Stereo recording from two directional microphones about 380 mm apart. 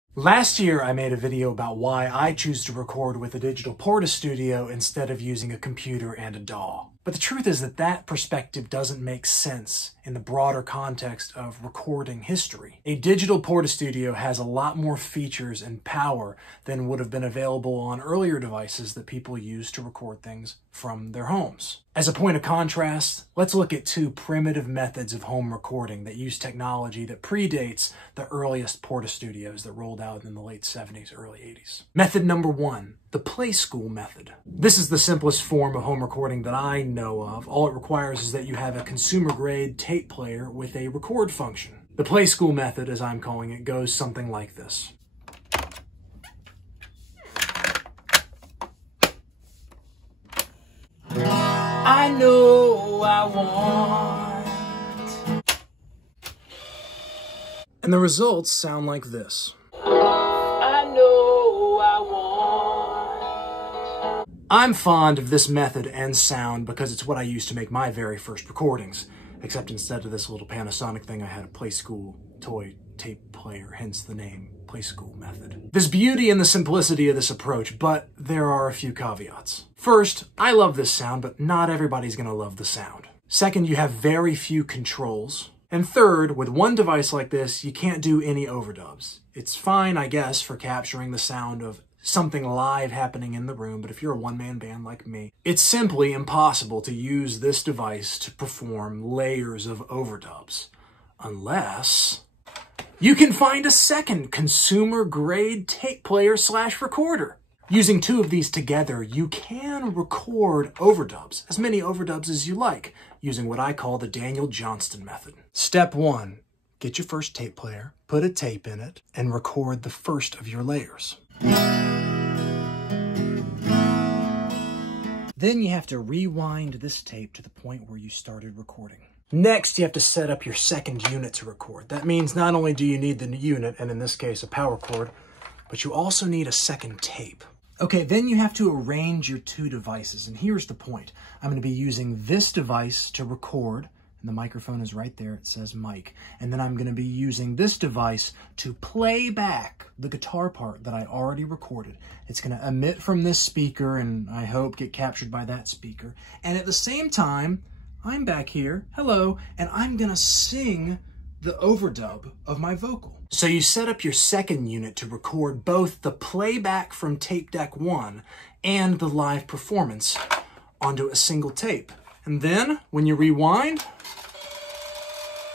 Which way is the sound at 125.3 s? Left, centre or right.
Centre.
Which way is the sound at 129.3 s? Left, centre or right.
Centre.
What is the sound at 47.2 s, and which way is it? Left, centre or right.
Typewriter, centre.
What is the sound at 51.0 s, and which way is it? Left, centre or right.
Music, centre.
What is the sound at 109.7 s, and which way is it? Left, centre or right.
Speech, centre.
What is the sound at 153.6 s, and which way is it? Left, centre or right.
Speech, centre.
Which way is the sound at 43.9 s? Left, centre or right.
Centre.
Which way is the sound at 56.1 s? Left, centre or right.
Centre.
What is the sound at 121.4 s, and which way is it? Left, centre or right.
Music, right.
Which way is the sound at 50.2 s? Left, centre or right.
Centre.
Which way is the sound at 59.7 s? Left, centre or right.
Centre.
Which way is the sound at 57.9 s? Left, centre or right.
Centre.